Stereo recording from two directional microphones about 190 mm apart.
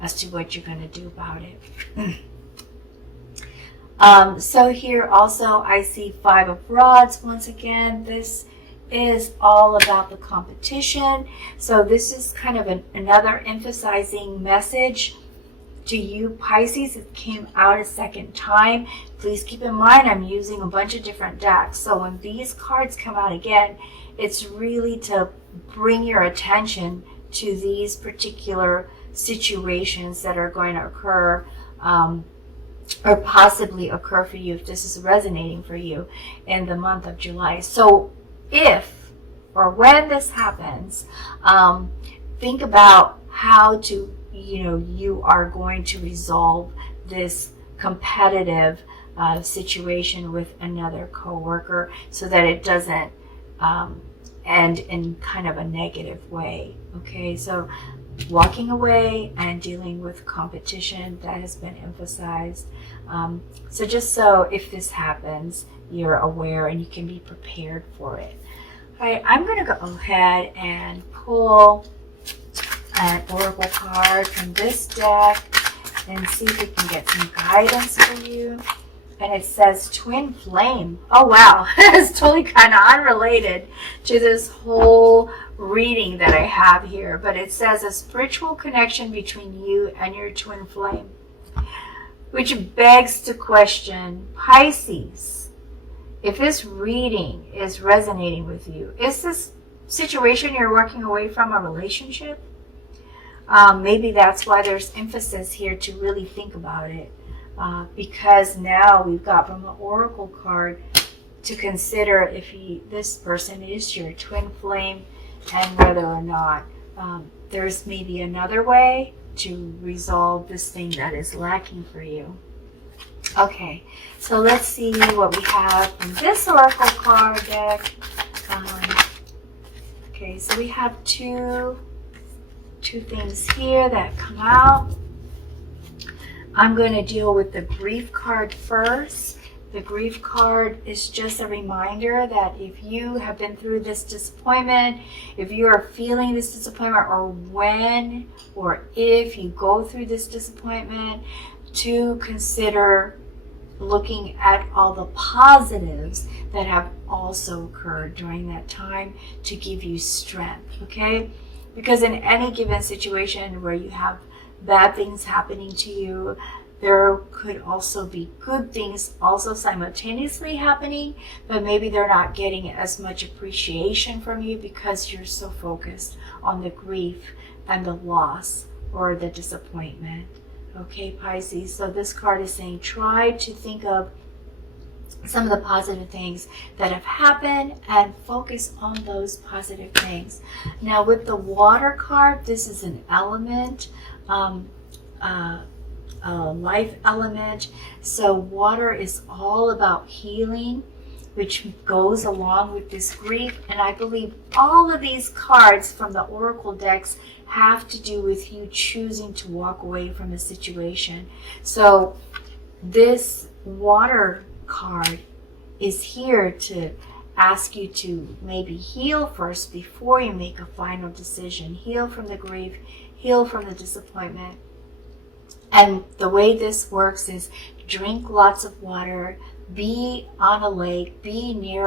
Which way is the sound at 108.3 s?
30° right (ahead or behind).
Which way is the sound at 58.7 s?
30° right (ahead or behind).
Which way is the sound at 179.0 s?
35° right (ahead or behind).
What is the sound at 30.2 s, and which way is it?
A woman's voice, 35° right (ahead or behind).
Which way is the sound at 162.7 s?
30° right (ahead or behind).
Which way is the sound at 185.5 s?
30° right (ahead or behind).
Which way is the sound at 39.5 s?
25° right (ahead or behind).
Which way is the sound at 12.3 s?
30° right (ahead or behind).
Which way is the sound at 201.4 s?
30° right (ahead or behind).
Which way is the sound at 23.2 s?
30° right (ahead or behind).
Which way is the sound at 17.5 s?
30° right (ahead or behind).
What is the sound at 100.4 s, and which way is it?
A woman's voice, 20° right (ahead or behind).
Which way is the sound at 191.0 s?
30° right (ahead or behind).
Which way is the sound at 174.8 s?
35° right (ahead or behind).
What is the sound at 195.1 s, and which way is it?
A woman's voice, 30° right (ahead or behind).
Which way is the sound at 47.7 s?
30° right (ahead or behind).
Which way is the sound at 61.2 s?
30° right (ahead or behind).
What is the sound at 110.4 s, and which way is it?
Speech, 35° right (ahead or behind).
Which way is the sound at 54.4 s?
30° right (ahead or behind).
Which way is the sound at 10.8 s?
30° right (ahead or behind).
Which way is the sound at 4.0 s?
30° right (ahead or behind).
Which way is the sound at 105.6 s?
30° right (ahead or behind).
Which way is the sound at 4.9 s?
30° right (ahead or behind).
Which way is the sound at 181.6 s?
30° right (ahead or behind).